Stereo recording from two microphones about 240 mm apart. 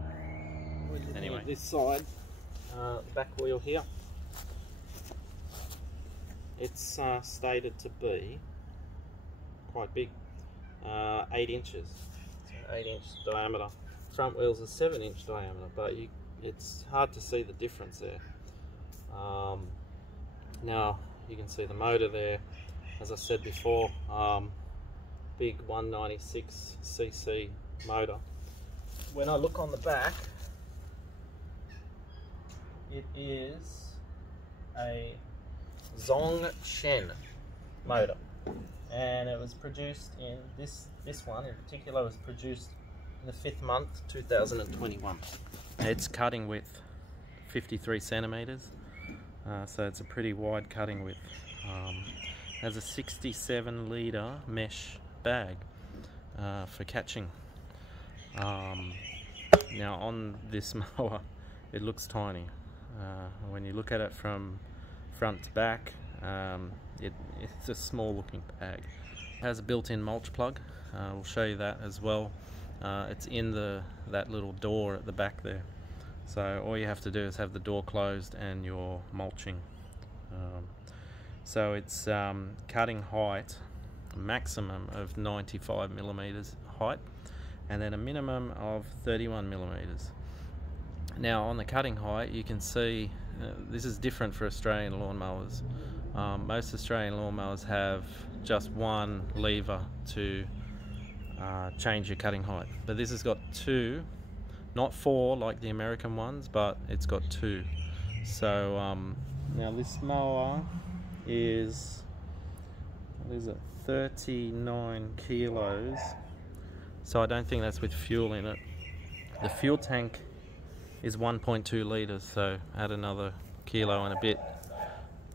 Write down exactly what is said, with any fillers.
Anyway, this side, uh, back wheel here, it's uh, stated to be quite big, uh, eight inches, eight inch diameter. Front wheels are seven inch diameter, but you, it's hard to see the difference there. Um, now you can see the motor there, as I said before, um, big one ninety-six c c motor. When I look on the back, it is a Zhongshan motor, and it was produced in this this one in particular was produced in the fifth month two thousand twenty-one. It's cutting width fifty-three centimeters, uh, so it's a pretty wide cutting width. Um, has a sixty-seven litre mesh bag uh, for catching. Um, now on this mower it looks tiny. Uh, when you look at it from front to back, um, it, it's a small looking bag. It has a built-in mulch plug. Uh, we'll show you that as well. Uh, it's in the that little door at the back there. So all you have to do is have the door closed and you're mulching. Um, so it's um, cutting height, a maximum of ninety-five millimeters height, and then a minimum of thirty-one millimeters. Now on the cutting height, you can see uh, this is different for Australian lawnmowers. Um, most Australian lawnmowers have just one lever to uh, change your cutting height, but this has got two, not four like the American ones, but it's got two. So um, now this mower is, what is it, thirty-nine kilos, so I don't think that's with fuel in it. The fuel tank is one point two litres, so add another kilo and a bit.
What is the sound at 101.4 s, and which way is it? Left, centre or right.
Speech, centre.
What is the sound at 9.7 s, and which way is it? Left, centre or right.
Speech, left.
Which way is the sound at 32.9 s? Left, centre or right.
Centre.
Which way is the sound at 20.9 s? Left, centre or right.
Left.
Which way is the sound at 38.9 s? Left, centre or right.
Centre.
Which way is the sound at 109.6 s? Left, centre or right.
Centre.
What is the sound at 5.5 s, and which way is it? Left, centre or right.
Vehicle, left.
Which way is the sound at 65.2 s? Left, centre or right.
Centre.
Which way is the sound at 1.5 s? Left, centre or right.
Left.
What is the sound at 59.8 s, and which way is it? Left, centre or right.
Speech, centre.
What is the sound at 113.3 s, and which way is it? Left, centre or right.
Speech, centre.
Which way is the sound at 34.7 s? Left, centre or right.
Centre.